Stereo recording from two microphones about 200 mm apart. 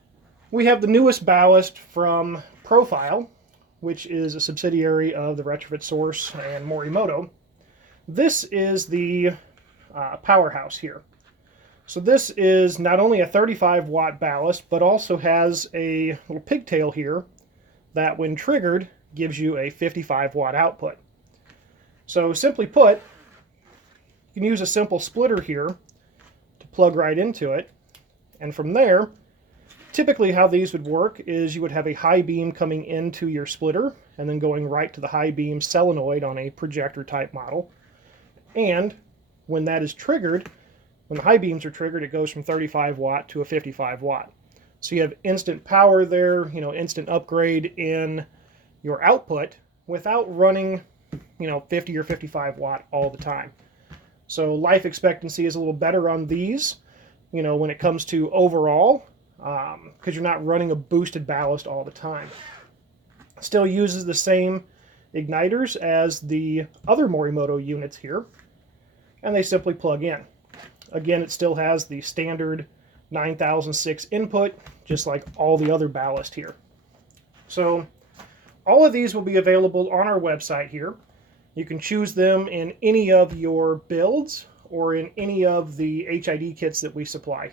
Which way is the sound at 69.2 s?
40° right (ahead or behind).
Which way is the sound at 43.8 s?
45° right (ahead or behind).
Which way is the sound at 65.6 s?
40° right (ahead or behind).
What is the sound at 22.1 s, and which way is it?
Speech, 40° right (ahead or behind).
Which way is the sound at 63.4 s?
40° right (ahead or behind).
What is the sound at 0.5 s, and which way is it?
Speech, 50° right (ahead or behind).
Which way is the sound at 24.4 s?
40° right (ahead or behind).